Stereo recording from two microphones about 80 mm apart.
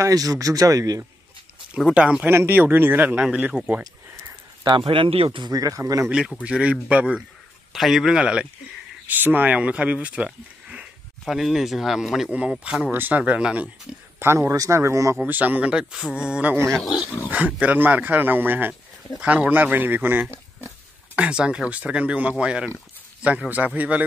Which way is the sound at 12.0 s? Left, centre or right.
Centre.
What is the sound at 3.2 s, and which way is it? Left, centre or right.
A man's voice, centre.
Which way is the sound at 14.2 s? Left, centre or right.
Right.